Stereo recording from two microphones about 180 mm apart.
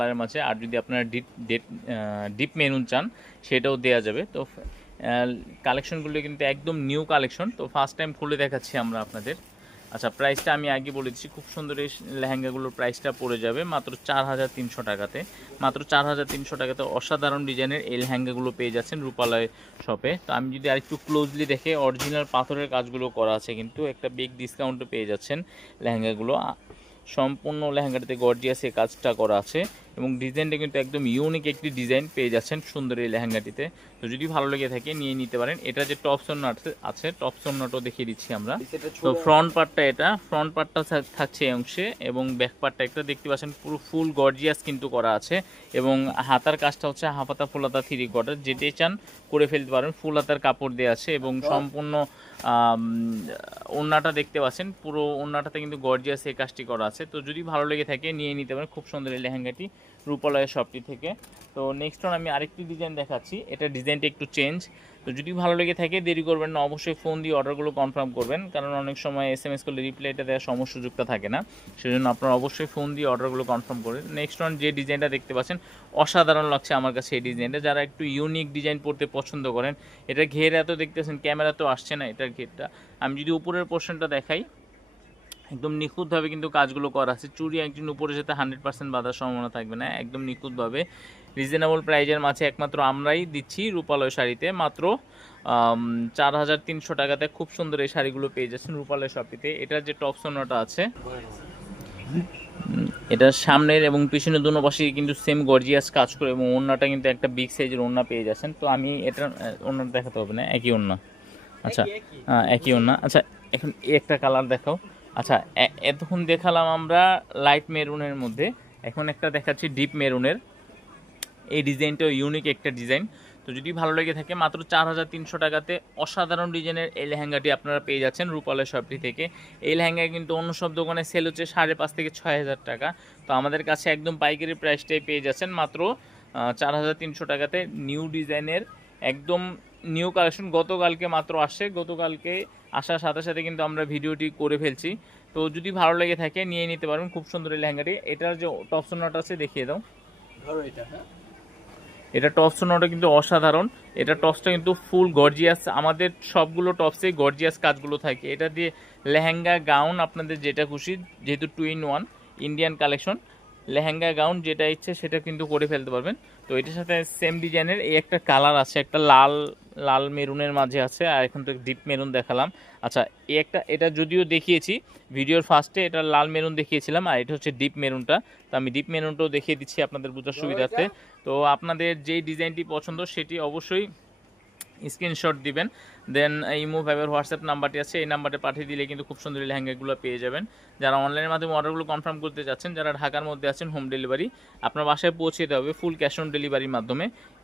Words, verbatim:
কালারের মাঝে। আর যদি আপনারা ডিপ ডেট ডিপ মেরুন চান সেটাও দেওয়া যাবে। তো কালেকশনগুলো কিন্তু একদম নিউ কালেকশন, তো ফার্স্ট টাইম খুলে দেখাচ্ছি আমরা আপনাদের। আচ্ছা, প্রাইসটা আমি আগে বলে দিচ্ছি, খুব সুন্দর এই লেহেঙ্গাগুলোর প্রাইসটা পড়ে যাবে মাত্র চার হাজার তিনশো টাকাতে। মাত্র চার হাজার তিনশো টাকাতে অসাধারণ ডিজাইনের এই লেহেঙ্গাগুলো পেয়ে যাচ্ছেন রূপালয় শপে। তো আমি যদি আরেকটু ক্লোজলি দেখে, অরিজিনাল পাথরের কাজগুলো করা আছে, কিন্তু একটা বিগ ডিসকাউন্টে পেয়ে যাচ্ছেন লেহেঙ্গাগুলো। সম্পূর্ণ লেহেঙ্গাটাতে গর্জিয়াস এই কাজটা করা আছে এবং ডিজাইনটা কিন্তু একদম ইউনিক একটি ডিজাইন পেয়ে যাচ্ছেন সুন্দর এই লেহেঙ্গাটিতে। তো যদি ভালো লেগে থাকে নিয়ে নিতে পারেন। এটা যে টপস ওড়না আছে, টপস ওড়নাটাও দেখিয়ে দিচ্ছি আমরা। তো ফ্রন্ট পার্টটা, এটা ফ্রন্ট পার্টটা থাকছে এই অংশে এবং ব্যাক পার্টটা একটা দেখতে পাচ্ছেন পুরো ফুল গর্জিয়াস কিন্তু করা আছে এবং হাতার কাজটা হচ্ছে হাফ হাতা ফুল হাতা থ্রি কোয়ার্টার, যেটাই চান করে ফেলতে পারেন। ফুল হাতার কাপড় দেওয়া আছে এবং সম্পূর্ণ ওড়নাটা দেখতে পাচ্ছেন, পুরো ওড়নাটাতে কিন্তু গর্জিয়াস এই কাজটি করা আছে। তো যদি ভালো লেগে থাকে নিয়ে নিতে পারেন খুব সুন্দর এই লেহেঙ্গাটি রূপালয়ের শপটি থেকে। তো নেক্সট ওয়ান আমি আরেকটি ডিজাইন দেখাচ্ছি, এটা ডিজাইনটা একটু চেঞ্জ। তো যদি ভালো লেগে থাকে দেরি করবেন না, অবশ্যই ফোন দিয়ে অর্ডারগুলো কনফার্ম করবেন, কারণ অনেক সময় এস এম এস করলে রিপ্লাইটা দেওয়ার সময় সুযোগটা থাকে না, সেজন্য আপনারা অবশ্যই ফোন দিয়ে অর্ডারগুলো কনফার্ম করবেন। নেক্সট ওয়ান যে ডিজাইনটা দেখতে পাচ্ছেন অসাধারণ লাগছে আমার কাছে এই ডিজাইনটা। যারা একটু ইউনিক ডিজাইন পড়তে পছন্দ করেন, এটা ঘের এত দেখতেছেন, ক্যামেরা তো আসছে না এটার ঘেরটা। আমি যদি উপরের পোর্শনটা দেখাই, একদম নিখুঁতভাবে কিন্তু কাজগুলো করা আছে। চুড়ি একদিন উপরে যেতে হান্ড্রেড পার্সেন্ট বাঁধার সম্ভাবনা থাকবে না, একদম নিখুঁতভাবে রিজনেবল প্রাইজের মাঝে একমাত্র আমরাই দিচ্ছি রূপালয় শাড়িতে। মাত্র চার হাজার তিনশো টাকাতে খুব সুন্দর এই শাড়িগুলো পেয়ে যাচ্ছেন রূপালয় শপটিতে। এটার যে টপস ওড়নাটা আছে, এটা সামনের এবং পিছনের দুনো পাশে কিন্তু সেম গর্জিয়াস কাজ করে এবং ওড়নাটা কিন্তু একটা বিগ সাইজের ওড়না পেয়ে যাচ্ছেন। তো আমি এটা ওড়নাটা দেখাতে হবে না, একই ওড়না। আচ্ছা, একই ওড়না। আচ্ছা, এখন একটা কালার দেখাও। আচ্ছা, এতক্ষণ দেখালাম আমরা লাইট মেরুনের মধ্যে, এখন একটা দেখাচ্ছি ডিপ মেরুনের। এই ডিজাইনটাও ইউনিক একটা ডিজাইন। তো যদি ভালো লেগে থাকে মাত্র চার হাজার তিনশো টাকাতে অসাধারণ ডিজাইনের এই লেহেঙ্গাটি আপনারা পেয়ে যাচ্ছেন রূপালয় শপটি থেকে। এই লেহেঙ্গা কিন্তু অন্য সব দোকানে সেল হচ্ছে সাড়ে পাঁচ থেকে ছয় হাজার টাকা, তো আমাদের কাছে একদম পাইকারি প্রাইসটাই পেয়ে যাচ্ছেন মাত্র চার হাজার তিনশো টাকাতে। নিউ ডিজাইনের একদম নিউ কালেকশন, গতকালকে মাত্র আসে, গতকালকে আসার সাথে সাথে কিন্তু আমরা ভিডিওটি করে ফেলছি। তো যদি ভালো লেগে থাকে নিয়ে নিতে পারবেন খুব সুন্দর এই লেহেঙ্গাটি। এটার যে টপস ওড়নাটা আছে দেখিয়ে দাও। এটা টপস ওড়নাটা কিন্তু অসাধারণ, এটা টপসটা কিন্তু ফুল গর্জিয়াস, আমাদের সবগুলো টপসে গর্জিয়াস কাজগুলো থাকে। এটা দিয়ে লেহেঙ্গা গাউন আপনাদের যেটা খুশি, যেহেতু two in one Indian collection, lehenga gown যেটা ইচ্ছে সেটা কিন্তু করে ফেলতে পারবেন। তো এটার সাথে সেম ডিজাইনের এই একটা কালার আছে, একটা লাল লাল মেরুনের মাঝে আছে, আর এখন তো ডিপ মেরুন দেখালাম। আচ্ছা, এই একটা, এটা যদিও দেখিয়েছি ভিডিওর ফার্স্টে, এটা লাল মেরুন দেখিয়েছিলাম, আর এটা হচ্ছে ডিপ মেরুনটা। তো আমি ডিপ মেরুনটাও দেখিয়ে দিচ্ছি আপনাদের বোঝার সুবিধার্থে। তো আপনাদের যেই ডিজাইনটি পছন্দ সেটি অবশ্যই স্ক্রিনশট দিবেন, দেন ইমো ভাইবার হোয়াটসঅ্যাপ নাম্বারটি আছে, এই নাম্বারে পাঠিয়ে দিলে কিন্তু খুব সুন্দর লেহেঙ্গাগুলো পেয়ে যাবেন। যারা অনলাইনের মাধ্যমে অর্ডারগুলো কনফার্ম করতে যাচ্ছেন, যারা ঢাকার মধ্যে আছেন, হোম ডেলিভারি আপনার বাসায় পৌঁছে দিতে হবে ফুল ক্যাশ অন ডেলিভারির মাধ্যমে।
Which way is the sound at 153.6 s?
5° left (ahead or behind).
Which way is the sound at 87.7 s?
5° right (ahead or behind).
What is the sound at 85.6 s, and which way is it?
Speech, 5° right (ahead or behind).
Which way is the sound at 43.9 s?
Centre (ahead or behind).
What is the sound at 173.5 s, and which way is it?
Speech, 15° right (ahead or behind).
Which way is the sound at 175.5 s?
5° left (ahead or behind).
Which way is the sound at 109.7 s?
15° left (ahead or behind).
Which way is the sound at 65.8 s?
Centre (ahead or behind).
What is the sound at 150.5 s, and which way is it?
Speech, 30° left (ahead or behind).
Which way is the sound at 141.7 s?
20° left (ahead or behind).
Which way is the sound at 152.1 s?
15° left (ahead or behind).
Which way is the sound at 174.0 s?
Centre (ahead or behind).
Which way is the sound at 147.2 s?
15° left (ahead or behind).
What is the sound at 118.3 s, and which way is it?
Speech, 15° left (ahead or behind).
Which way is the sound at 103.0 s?
5° right (ahead or behind).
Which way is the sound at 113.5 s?
20° left (ahead or behind).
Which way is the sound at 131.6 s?
Centre (ahead or behind).